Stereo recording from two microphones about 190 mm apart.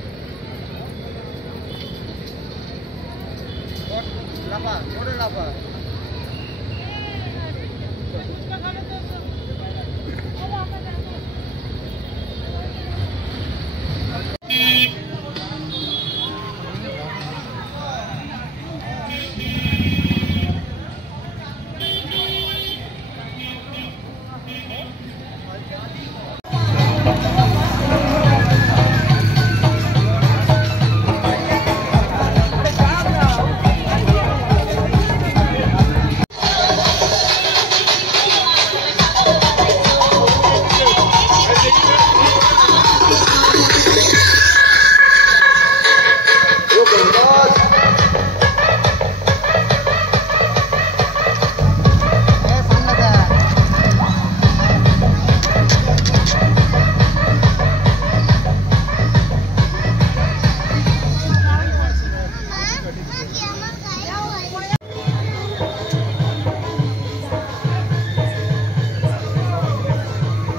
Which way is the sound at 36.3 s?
25° right (ahead or behind).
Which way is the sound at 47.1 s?
50° right (ahead or behind).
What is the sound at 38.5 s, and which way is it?
Music, 30° right (ahead or behind).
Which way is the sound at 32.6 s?
20° right (ahead or behind).